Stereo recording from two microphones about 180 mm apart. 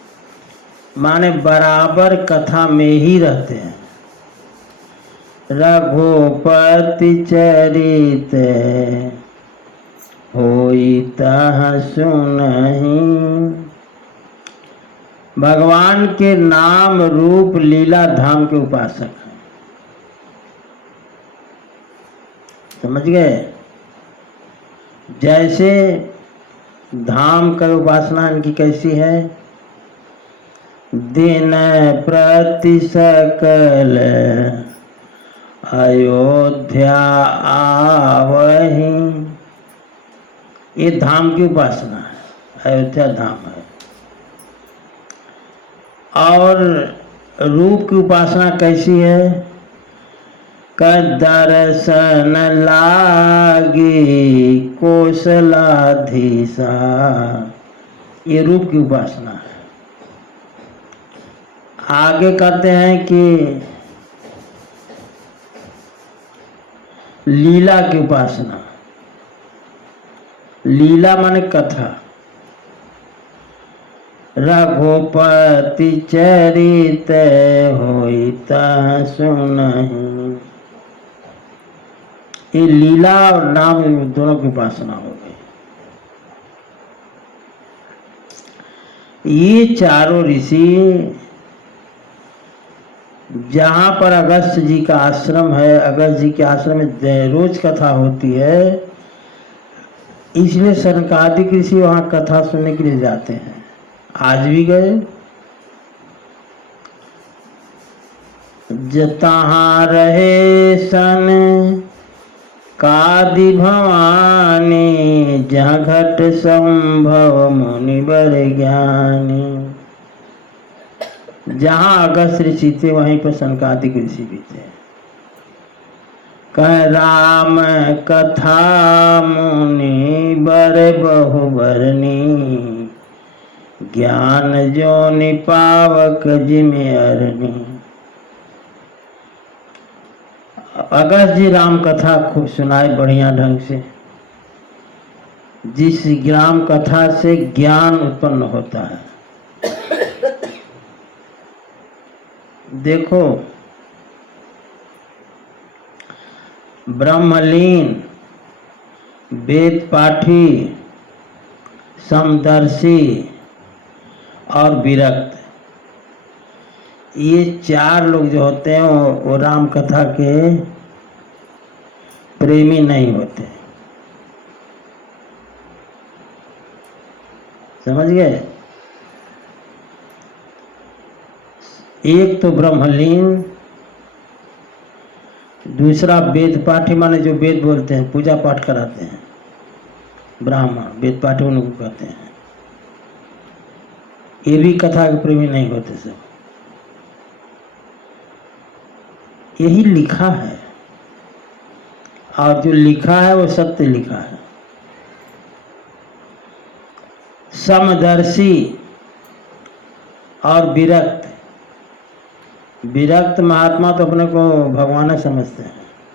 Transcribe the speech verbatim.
माने बराबर कथा में ही रहते हैं। रघुपति चरित होई तह सुनहि। भगवान के नाम रूप लीला धाम के उपासक हैं, समझ गए। जैसे धाम का उपासना इनकी कैसी है, दिन प्रति सकल अयोध्या आवहि। ये धाम की उपासना है, अयोध्या धाम है। और रूप की उपासना कैसी है, दर्शन लागी कौशलाधीशा। ये रूप की उपासना है। आगे कहते हैं कि लीला की उपासना। लीला माने कथा। रघुपति चरित होई तह सुनहि। ये लीला और नाम दोनों की उपासना हो गई। ये चारों ऋषि जहाँ पर अगस्त जी का आश्रम है, अगस्त जी के आश्रम में रोज कथा होती है, इसलिए सनकादिक ऋषि वहाँ कथा सुनने के लिए जाते हैं। आज भी गए। जहाँ रहे सन कादि भवानी, जहाँ घट संभव मुनि बर ज्ञानी। जहाँ अगस्त ऋषि थे वहीं पर सनकादिक ऋषि भी थे। कह राम कथा मुनि बर बहु बरनी, ज्ञान जो निपावक जिमे अरनी। अगस्त जी राम कथा खूब सुनाए बढ़िया ढंग से, जिस राम कथा से ज्ञान उत्पन्न होता है। देखो, ब्रह्मलीन, वेद पाठी, समदर्शी और विरक्त, ये चार लोग जो होते हैं वो, वो राम कथा के प्रेमी नहीं होते। समझ गए। एक तो ब्रह्मलीन, दूसरा वेद पाठी, माने जो वेद बोलते हैं, पूजा पाठ कराते हैं, ब्राह्मण वेद पाठी उनको कहते हैं। ये भी कथा के प्रेमी नहीं होते सब। यही लिखा है, और जो लिखा है वो सत्य लिखा है। समदर्शी और विरक्त, विरक्त महात्मा तो अपने को भगवान समझते हैं।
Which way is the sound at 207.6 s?
40° left (ahead or behind).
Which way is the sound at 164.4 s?
45° left (ahead or behind).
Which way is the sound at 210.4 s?
45° left (ahead or behind).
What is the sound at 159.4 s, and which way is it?
Speech, 45° left (ahead or behind).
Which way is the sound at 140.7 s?
40° left (ahead or behind).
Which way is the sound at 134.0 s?
40° left (ahead or behind).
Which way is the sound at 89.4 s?
45° left (ahead or behind).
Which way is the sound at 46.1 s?
45° left (ahead or behind).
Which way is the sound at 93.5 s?
45° left (ahead or behind).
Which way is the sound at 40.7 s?
45° left (ahead or behind).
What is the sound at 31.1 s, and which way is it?
Speech, 45° left (ahead or behind).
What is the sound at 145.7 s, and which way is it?
Mantra, 45° left (ahead or behind).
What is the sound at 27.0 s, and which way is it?
Speech, 40° left (ahead or behind).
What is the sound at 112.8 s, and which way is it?
Mantra, 40° left (ahead or behind).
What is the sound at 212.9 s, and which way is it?
A man's voice, 45° left (ahead or behind).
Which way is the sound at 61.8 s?
45° left (ahead or behind).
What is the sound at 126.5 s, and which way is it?
Mantra, 40° left (ahead or behind).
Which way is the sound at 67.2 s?
40° left (ahead or behind).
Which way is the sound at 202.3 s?
45° left (ahead or behind).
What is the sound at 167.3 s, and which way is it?
Speech, 45° left (ahead or behind).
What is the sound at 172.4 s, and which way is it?
A man's voice, 45° left (ahead or behind).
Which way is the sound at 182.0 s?
45° left (ahead or behind).